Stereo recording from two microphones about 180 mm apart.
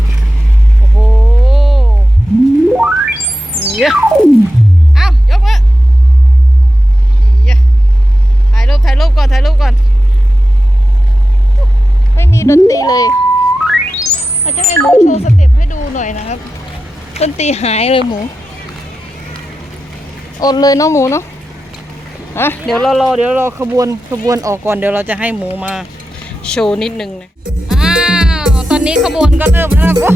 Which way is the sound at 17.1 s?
35° left (ahead or behind).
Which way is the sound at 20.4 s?
20° left (ahead or behind).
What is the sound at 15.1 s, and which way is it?
Music, 45° left (ahead or behind).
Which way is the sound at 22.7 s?
Centre (ahead or behind).